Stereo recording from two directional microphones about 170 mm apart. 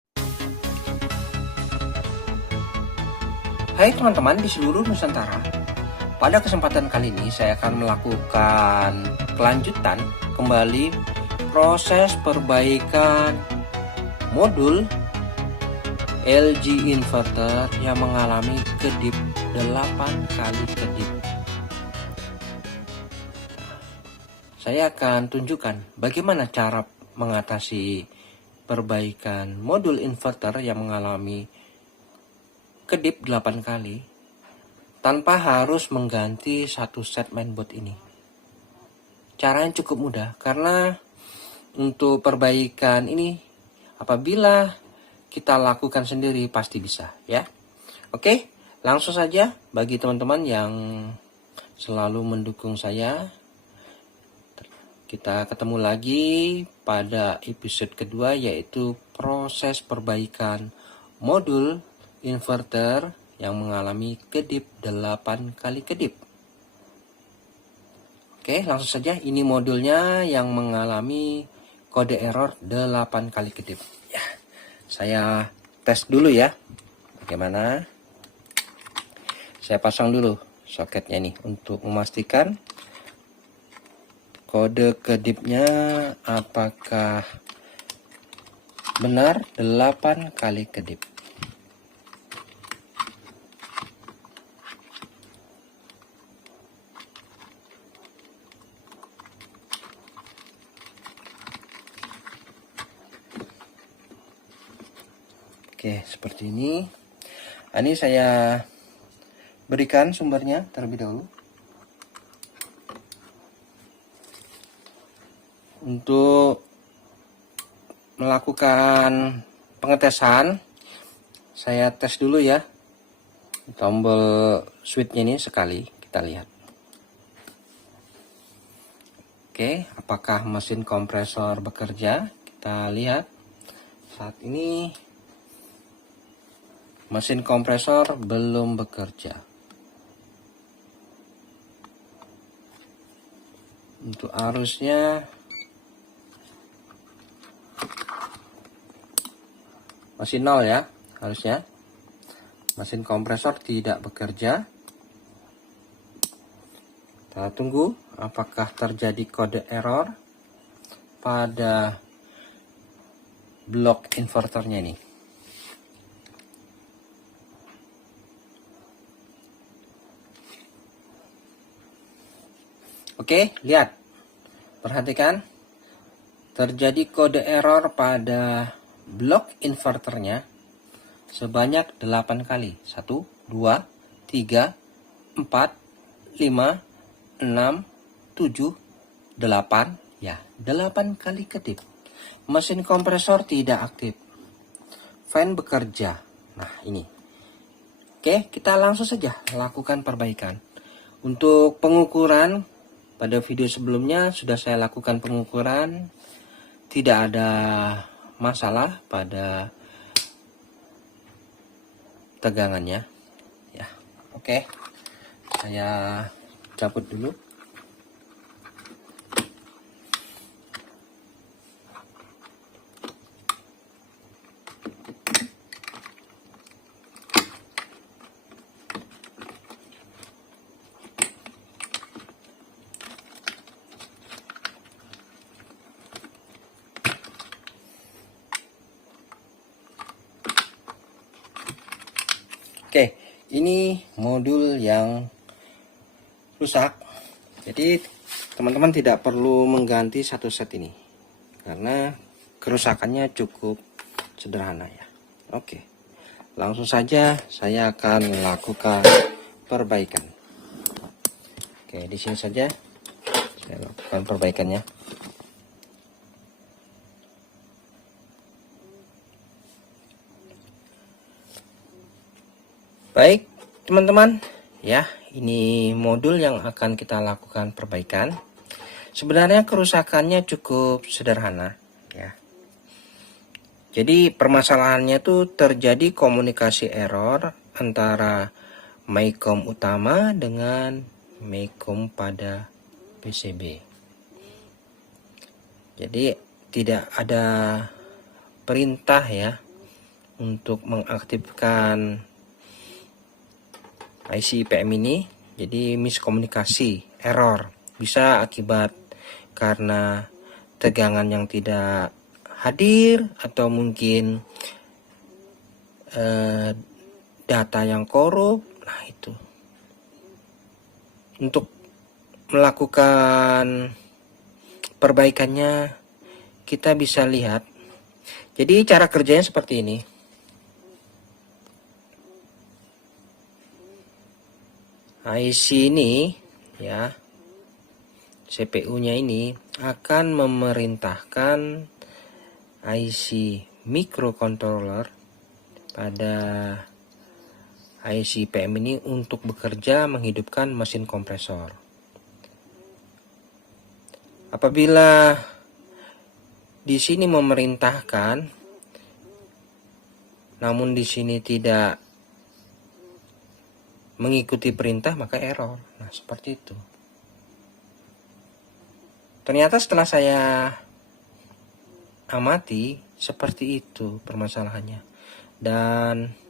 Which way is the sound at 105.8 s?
55° left (ahead or behind).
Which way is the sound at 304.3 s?
50° left (ahead or behind).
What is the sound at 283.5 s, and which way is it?
Speech, 60° left (ahead or behind).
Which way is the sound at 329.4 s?
40° left (ahead or behind).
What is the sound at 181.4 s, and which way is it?
Speech, 30° left (ahead or behind).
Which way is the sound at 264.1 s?
35° left (ahead or behind).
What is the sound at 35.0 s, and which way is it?
A man's voice, 35° left (ahead or behind).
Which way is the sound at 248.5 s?
65° left (ahead or behind).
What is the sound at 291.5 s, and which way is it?
Speech, 50° left (ahead or behind).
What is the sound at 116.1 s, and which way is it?
Speech, 40° left (ahead or behind).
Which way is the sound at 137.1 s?
50° left (ahead or behind).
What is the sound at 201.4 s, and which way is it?
Speech, 35° left (ahead or behind).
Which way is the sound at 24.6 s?
35° left (ahead or behind).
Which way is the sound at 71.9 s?
35° left (ahead or behind).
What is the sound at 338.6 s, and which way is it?
Speech, 45° left (ahead or behind).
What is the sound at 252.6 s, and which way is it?
Speech, 70° left (ahead or behind).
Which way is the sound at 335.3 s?
50° left (ahead or behind).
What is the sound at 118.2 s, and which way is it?
Speech, 40° left (ahead or behind).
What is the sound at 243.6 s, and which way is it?
Speech, 40° left (ahead or behind).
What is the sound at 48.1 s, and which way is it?
Speech, 35° left (ahead or behind).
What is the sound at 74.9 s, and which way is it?
Speech, 50° left (ahead or behind).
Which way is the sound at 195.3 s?
20° left (ahead or behind).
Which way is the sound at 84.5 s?
45° left (ahead or behind).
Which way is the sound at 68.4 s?
35° left (ahead or behind).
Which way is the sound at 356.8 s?
45° left (ahead or behind).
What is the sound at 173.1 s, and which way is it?
Speech, 35° left (ahead or behind).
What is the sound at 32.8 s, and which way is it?
A man's voice, 35° left (ahead or behind).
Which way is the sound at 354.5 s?
45° left (ahead or behind).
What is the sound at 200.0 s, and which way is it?
Speech, 45° left (ahead or behind).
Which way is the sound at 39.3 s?
35° left (ahead or behind).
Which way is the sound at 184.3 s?
40° left (ahead or behind).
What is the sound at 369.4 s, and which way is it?
Speech, 45° left (ahead or behind).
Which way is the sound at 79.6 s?
40° left (ahead or behind).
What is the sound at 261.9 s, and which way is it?
Speech, 30° left (ahead or behind).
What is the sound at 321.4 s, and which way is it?
Speech, 50° left (ahead or behind).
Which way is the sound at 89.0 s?
45° left (ahead or behind).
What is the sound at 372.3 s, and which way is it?
Speech, 45° left (ahead or behind).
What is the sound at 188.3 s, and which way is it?
Speech, 40° left (ahead or behind).